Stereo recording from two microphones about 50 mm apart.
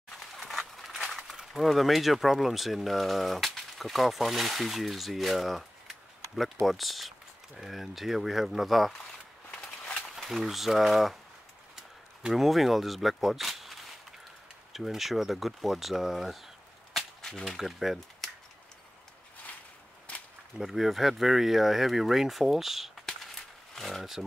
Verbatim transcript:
One of the major problems in uh, cacao farming Fiji is the uh, black pods, and here we have Nada, who's uh, removing all these black pods to ensure the good pods uh, do not get bad. But we have had very uh, heavy rainfalls. Uh, it's a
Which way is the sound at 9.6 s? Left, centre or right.
Centre.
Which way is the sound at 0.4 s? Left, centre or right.
Centre.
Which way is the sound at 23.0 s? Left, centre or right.
Centre.